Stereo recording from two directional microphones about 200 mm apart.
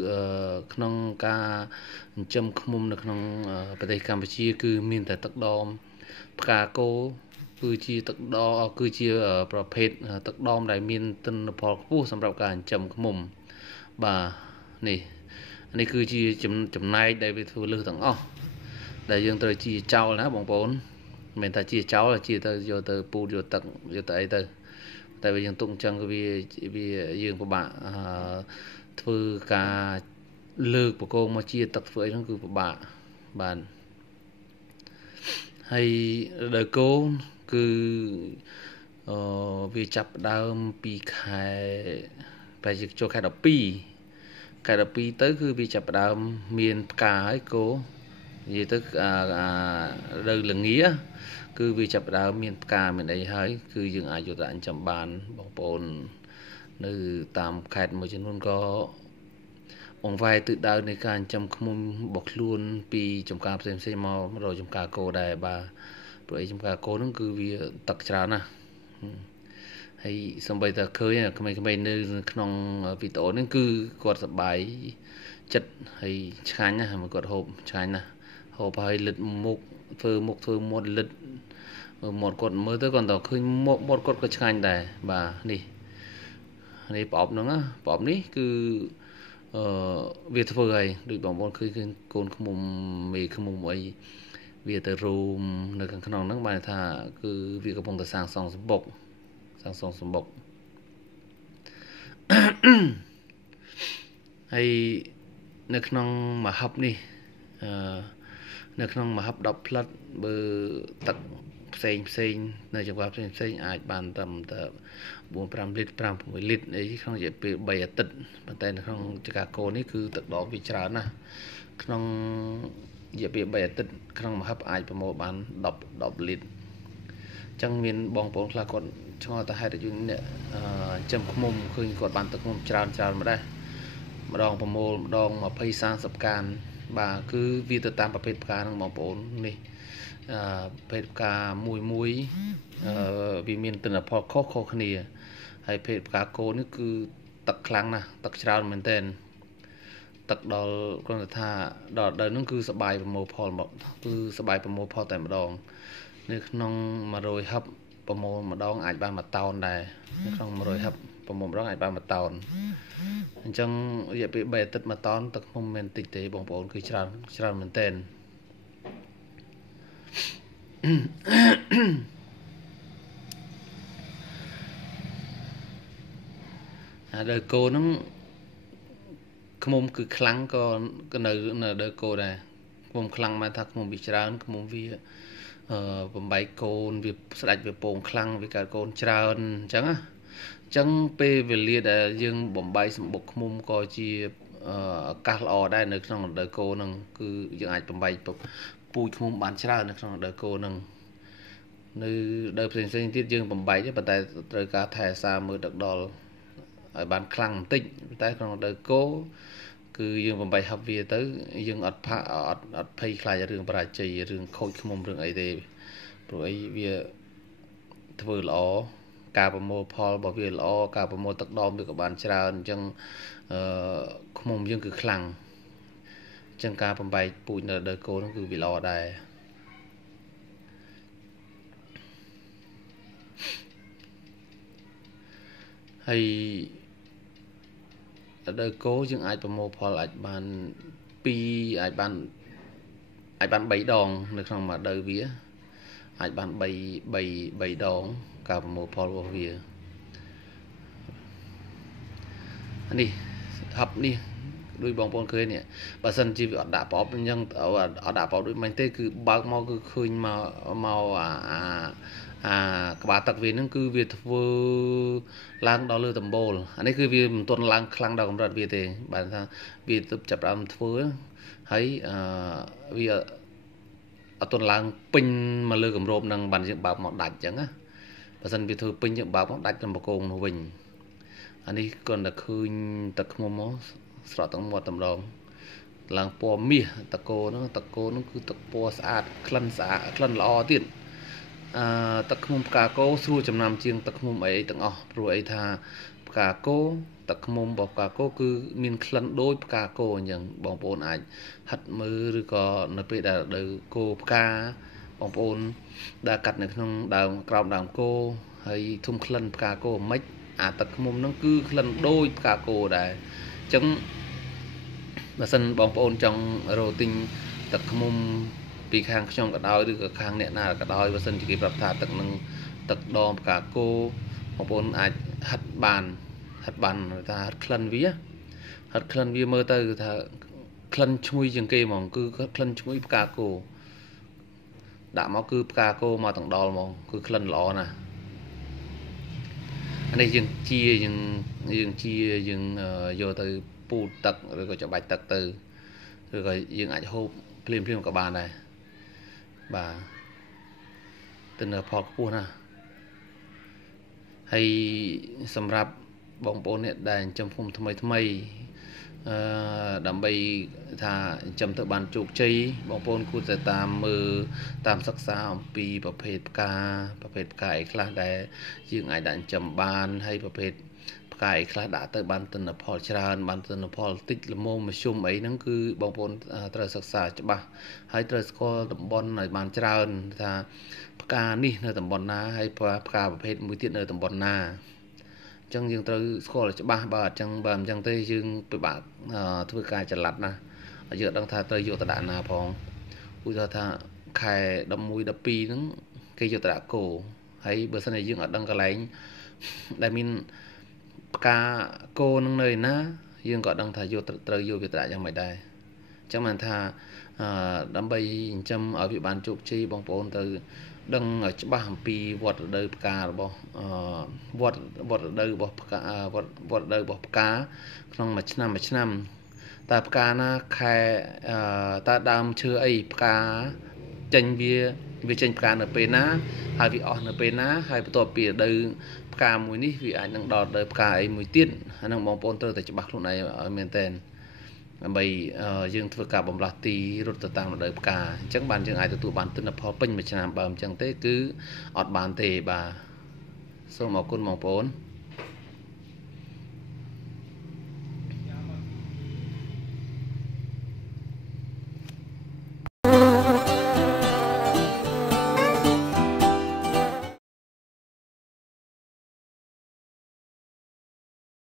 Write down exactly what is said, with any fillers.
ក្នុងការចំឃុំនៅក្នុងប្រទេសកម្ពុជាគឺមានតែទឹកដមផ្កាគោគឺជាទឹកដមគឺជាប្រភេទទឹកដមដែលមានទិន្នផលខ្ពស់សម្រាប់ការចិញ្ចឹមឃ្មុំបាទនេះនេះគឺជាចំណែកដែលវាធ្វើលើសទាំងអស់ដែលយើងត្រូវជាចោលណាបងប្អូនមិនមែនថាជាចោលជាទៅយកទៅពូតយកទឹកយកទៅអីទៅតែវាយើងទុកអញ្ចឹងវាវាយើងពិបាកធ្វើការលើកបកងមកជាទឹកធ្វើអីហ្នឹងគឺពិបាកបាទហើយដល់កូនគឺអឺវាចាប់ដើមពីខែប្រហែលចូលខែដប់ពីរខែដប់ពីរទៅគឺវាចាប់ដើមមានផ្កាហើយគោនិយាយទៅអាលើលងាគឺវាចាប់ដើមមានផ្កាមានអីហើយគឺយើងអាចយកទៅចិញ្ចឹមបានបងប្អូននៅតាមខេត្តមួយចំនួនក៏បងវាយទិសដៅនៃការចិញ្ចឹមឃ្មុំរបស់ខ្លួនពីចំការផ្សេងផ្សេងមករកចំការគោដែរបាទព្រោះអីចំការគោហ្នឹងគឺវាទឹកច្រើនណាស់ហើយសំបីតែឃើញក្មេងៗនៅក្នុងវីដេអូហ្នឹងគឺគាត់សប្បាយចិត្តហើយឆ្ងាញ់ណាស់មកគាត់ហូបឆ្ងាញ់ណាស់ហូបហើយលិតមុខធ្វើមុខធ្វើមាត់លិតមាត់គាត់មើលទៅគាត់ទៅឃើញមុខមាត់គាត់ក៏ឆ្ងាញ់ដែរបាទនេះនេះប្រអប់ហ្នឹងណាប្រអប់នេះគឺអឺវាធ្វើឲ្យដូចបងប្អូនឃើញគឺកូនឃ្មុំមេឃ្មុំអីវាទៅរួមនៅខាងក្នុងហ្នឹងបានថាគឺវាកំពុងតែសាងសង់សម្បុកសាងសង់សម្បុកហើយនៅក្នុងមហឹបនេះអឺនៅក្នុងមហឹបដប់ផ្លិតបើទឹកផ្សេងផ្សេងនៅចង្វាក់ផ្សេងផ្សេងអាចបានត្រឹមតែបួន ប្រាំលីត្រ ប្រាំ ប្រាំមួយលីត្រអីក្នុងរយៈពេលបីអាទិត្យប៉ុន្តែនៅក្នុងចង្កាគោនេះគឺទឹកដមវាច្រើនណាស់ក្នុងរយៈពេលបីអាទិត្យក្នុងមហឹបអាចប្រមូលបានដប់ ដប់លីត្រអញ្ចឹងមានបងប្អូនខ្លះគាត់ឆ្ងល់តែហេតុយើងអ្នកចិញ្ចឹមឃ្មុំឃើញគាត់បានទឹកឃ្មុំច្រើនច្រើនម្ដេចម្ដងប្រមូលម្ដងยี่สิบ สามสิบកានបាទគឺវាទៅតាមប្រភេទផ្កាហ្នឹងបងប្អូននេះអឺភេទផ្កាមួយមួយអឺវាមានទិន្នផលខុសៗគ្នាហើយភេទផ្កាគោនេះគឺទឹកខ្លាំងណាស់ទឹកច្រើនមែនទែនទឹកដល់គាត់ថាដល់ដល់ហ្នឹងគឺសបាយប្រមូលផលមកគឺសបាយប្រមូលផលតែម្ដងនៅក្នុងមួយរយហឹបប្រមូលម្ដងអាចបានមួយតោនដែរនៅក្នុងមួយរយហឹបប្រមូលម្ដងអាចបានមួយតោនអញ្ចឹងរយៈពេលបីអាទិត្យមួយតោនទឹកឃ្មុំមិនតិចទេបងប្អូនគឺច្រើនច្រើនមែនទែនអាដើគោហ្នឹងឃ្មុំគឺខ្លាំងក៏នៅនៅដើគោដែរឃ្មុំខ្លាំងមកថាឃ្មុំវាច្រើនឃ្មុំវាអឺបំបែកកូនវាស្ដាច់វាពងខ្លាំងវាកើតកូនច្រើនអញ្ចឹងណាអញ្ចឹងពេលវេលាដែលយើងបំបែកសម្បុកឃ្មុំក៏ជាឱកាសល្អដែរនៅក្នុងរដូវគោហ្នឹងគឺយើងអាចបំបែកពូជឃ្មុំបានច្រើននៅក្នុងរដូវគោហ្នឹងនៅរដូវផ្សេងផ្សេងទៀតយើងបំបែកទេប៉ុន្តែត្រូវការថែរក្សាមើលទឹកដល់ឲ្យបានខ្លាំងបន្តិចតែក្នុងរដូវគោគឺយើងបំបែកហឹបវាទៅយើងអត់ផាក់អត់អត់ភ័យខ្លាចរឿងបរាជ័យរឿងខូចឃ្មុំរឿងអីទេព្រោះអីវាធ្វើល្អការប្រមូលផលរបស់វាល្អការប្រមូលទឹកដមវាក៏បានច្រើនអញ្ចឹងអឺឃ្មុំយើងគឺខ្លាំងអញ្ចឹងការបំបែកពូជនៅរដូវគោនោះគឺវាល្អដែរហើយ đời cố dương ai bầm mô phò lại bàn pi ai bàn ai bàn bảy đòn được không mà đời vía ai bàn bảy bảy bảy đòn cả một phò vô vía anh đi hấp đi đuôi bóng bóng khơi nè bà sân chỉ việc đạp bóp nhưng ở đạp bóp đuôi mình tê cứ bao mau cứ khơi màu màu à à các bạn tập về nó cứ việc vừa lang đó lừa tầm bồ anh ấy cứ việc tuần lang lang đầu cũng rất việc thì bạn sao việc tập chập làm thưa thấy vì ở tuần lang pin mà lừa cầm rộp năng bàn dựng bạc một đạch chẳng á bà sân việc thưa pin dựng bạc một đạch trong một cồn nó bình anh ấy còn là khơi tật mồm mó sọt tầng một tầm đầu làng po mía tật cô nó tật cô nó cứ tật po sạch khăn sạch khăn lo tiền tật mồm cả cô xui chấm nam chiêng tật mồm ấy tầng ọ rồi ấy tha cả cô tật mồm bọc cả cô cứ miên khăn đôi cả cô những bóng bồn ảnh hất mơ rồi có nó bị đã đời cô ca bóng bồn đã cắt được trong đào cào đào cô hay thùng khăn cả cô mấy à tật mồm nó cứ khăn đôi cả cô đấy chống mà sân bóng ôn trong rồi tinh tật mông bị khang trong cả đôi được khang nè nào cả đôi và sân chỉ kịpรับthả tật nâng tật đo cả cô bóng ôn ai hất bàn hất bàn người ta hất khăn vía hất khăn vía mơ tơ ta khăn chui chừng kê mỏng cứ khăn chui cả cô đã máu cứ cả cô mà tầng đo mỏng cứ khăn lọ nè anh đây dừng chia dừng dừng chia dừng vô từ pu tật rồi có cho bạch tật từ rồi có dừng ảnh hộp phim phim các bạn này bà tên là phò pu nè hay sầm rạp bóng bồn hiện đại trong phim tham mây tham mây đầm bay thà chấm tự bàn chụp chơi bóng bồn cút sẽ tam mơ tam sắc sao piประเภทกาประเภทกายคลาได้ยื่งไอ้ดันจำบานให้ประเภทกายคลาด่าเตอบันตันพอลชราญบันตันพอลติดละโมมาชุ่มไอ้นั่นคือบางคนตระศึกษาจะบ่ให้ตระสกอตบอลในบันชราญถ้าประกานี่ในตบอลนาให้ประกาประเภทมือติดในตบอลนาจังยังตระสกอจะบ่บ่จังบ่จังเตยยังไปบ่ทุกการจะหลัดนะเยอะดังท่าเตยโยตด่านาพองอุจจาระไข่ดำมุยดำปีนั้นเกี่ยวกับโกให้เบอร์สนยิ่งởดังกระไรได้มินกาโกนั่งเลยนะยิ่งก็ดังท่าโยตระโยกับตระยังไม่ได้จังมันท่าดำใบจำở việt bản chụp chiบางปนtừดังởบ้านปีวัดเดิมกาบ่วัดวัดเดิมบ่กาวัดวัดเดิมบ่กาคลองมาชนะมาชนะแต่กานะไข่ตาดำเชื่อไอ้กาจังเวียเวียจังกาเนเปน่าหายวิออกเนเปน่าหายตัวเปียเดิมกามวยนี่วิอันนั่งดอดเดิมกาไอ้มวยเตี้ยนนั่งมองปนเตอร์แต่จะบักลุนไอ้เมนเทนใบยังฝึกกาบำราตีรถต่างๆเดิมกาจังบานจังไอ้ตัวบานตึนพอเป็นมาชนะบามจังเต้คืออดบานเตบาส่งมาคุณมองปน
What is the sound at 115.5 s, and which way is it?
Speech, 30° left (ahead or behind).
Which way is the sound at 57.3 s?
25° left (ahead or behind).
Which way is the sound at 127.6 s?
20° left (ahead or behind).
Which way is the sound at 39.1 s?
30° left (ahead or behind).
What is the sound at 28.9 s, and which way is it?
Speech, 25° left (ahead or behind).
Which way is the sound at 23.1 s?
25° left (ahead or behind).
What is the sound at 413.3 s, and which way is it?
Speech, 30° left (ahead or behind).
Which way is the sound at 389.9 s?
15° left (ahead or behind).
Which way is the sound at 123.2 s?
15° left (ahead or behind).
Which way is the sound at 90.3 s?
25° left (ahead or behind).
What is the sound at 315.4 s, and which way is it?
A man's voice, 20° left (ahead or behind).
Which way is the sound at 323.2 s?
20° left (ahead or behind).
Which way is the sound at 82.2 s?
25° left (ahead or behind).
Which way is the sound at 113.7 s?
40° left (ahead or behind).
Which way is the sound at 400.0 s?
20° left (ahead or behind).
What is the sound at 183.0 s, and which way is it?
Speech, 25° left (ahead or behind).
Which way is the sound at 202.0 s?
15° left (ahead or behind).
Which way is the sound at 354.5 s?
20° left (ahead or behind).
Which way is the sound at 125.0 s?
30° left (ahead or behind).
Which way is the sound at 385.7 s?
20° left (ahead or behind).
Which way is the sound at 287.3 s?
35° left (ahead or behind).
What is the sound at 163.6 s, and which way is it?
Speech, 20° left (ahead or behind).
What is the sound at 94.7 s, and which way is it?
Speech, 25° left (ahead or behind).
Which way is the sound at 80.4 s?
40° left (ahead or behind).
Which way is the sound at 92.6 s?
30° left (ahead or behind).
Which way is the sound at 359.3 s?
20° left (ahead or behind).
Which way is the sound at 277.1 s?
20° left (ahead or behind).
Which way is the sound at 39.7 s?
25° left (ahead or behind).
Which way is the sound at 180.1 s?
25° left (ahead or behind).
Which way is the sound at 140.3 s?
30° left (ahead or behind).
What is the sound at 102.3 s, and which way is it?
Speech, 25° left (ahead or behind).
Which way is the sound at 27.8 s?
35° left (ahead or behind).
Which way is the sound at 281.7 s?
20° left (ahead or behind).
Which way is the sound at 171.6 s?
20° left (ahead or behind).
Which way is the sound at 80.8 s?
25° left (ahead or behind).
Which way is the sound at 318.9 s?
20° left (ahead or behind).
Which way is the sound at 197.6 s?
25° left (ahead or behind).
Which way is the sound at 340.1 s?
20° left (ahead or behind).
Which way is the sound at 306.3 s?
20° left (ahead or behind).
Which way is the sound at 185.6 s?
40° left (ahead or behind).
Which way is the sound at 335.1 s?
20° left (ahead or behind).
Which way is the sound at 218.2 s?
15° left (ahead or behind).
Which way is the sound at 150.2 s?
20° left (ahead or behind).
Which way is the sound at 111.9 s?
25° left (ahead or behind).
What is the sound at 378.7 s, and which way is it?
Speech, 20° left (ahead or behind).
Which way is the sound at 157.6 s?
35° left (ahead or behind).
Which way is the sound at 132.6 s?
20° left (ahead or behind).